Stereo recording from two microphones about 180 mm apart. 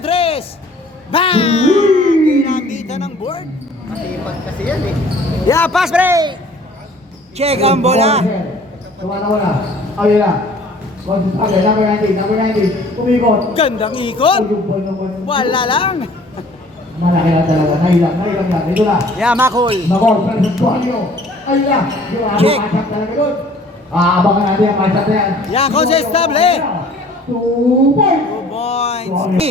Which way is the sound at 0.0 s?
30° left (ahead or behind).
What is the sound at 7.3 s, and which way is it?
A man's voice, 35° right (ahead or behind).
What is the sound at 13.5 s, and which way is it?
Speech, 30° left (ahead or behind).